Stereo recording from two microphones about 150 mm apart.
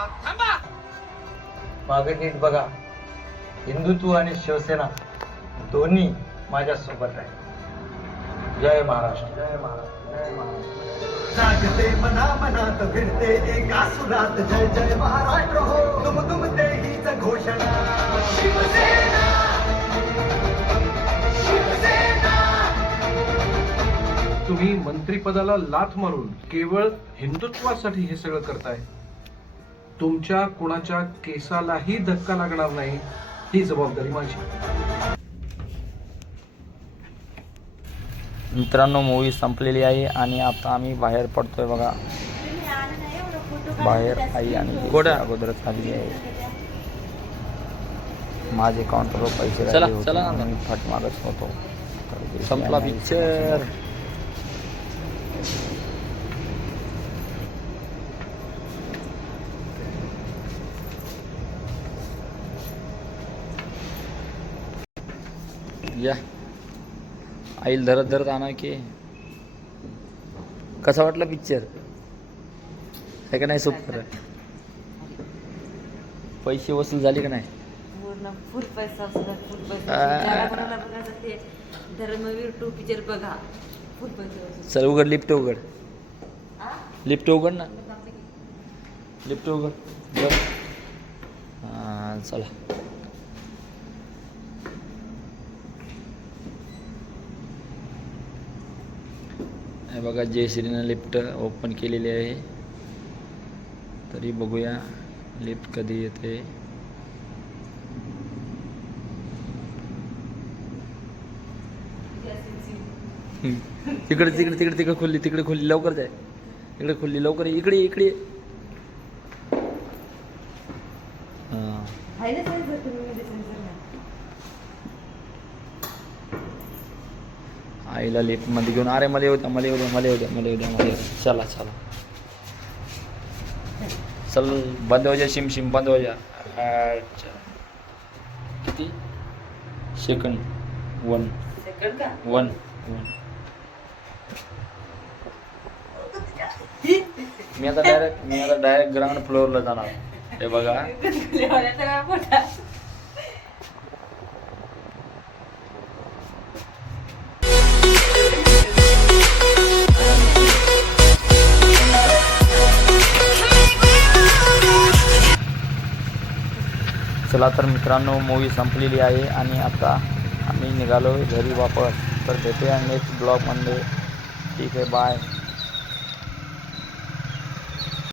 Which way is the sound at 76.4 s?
50° right (ahead or behind).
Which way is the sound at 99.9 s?
5° right (ahead or behind).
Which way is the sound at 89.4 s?
35° right (ahead or behind).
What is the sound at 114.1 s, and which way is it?
A man's voice, 15° right (ahead or behind).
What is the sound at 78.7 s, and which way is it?
A woman's voice, 20° left (ahead or behind).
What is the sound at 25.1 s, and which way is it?
A man's voice, 5° right (ahead or behind).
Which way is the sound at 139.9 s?
40° right (ahead or behind).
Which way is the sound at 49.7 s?
35° right (ahead or behind).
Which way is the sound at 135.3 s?
5° right (ahead or behind).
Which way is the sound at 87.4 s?
30° right (ahead or behind).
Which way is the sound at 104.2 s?
10° right (ahead or behind).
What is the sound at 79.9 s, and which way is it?
A man's voice, 15° right (ahead or behind).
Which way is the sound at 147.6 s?
15° right (ahead or behind).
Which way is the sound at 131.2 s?
35° right (ahead or behind).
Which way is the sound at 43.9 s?
15° left (ahead or behind).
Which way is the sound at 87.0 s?
50° right (ahead or behind).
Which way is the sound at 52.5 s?
15° right (ahead or behind).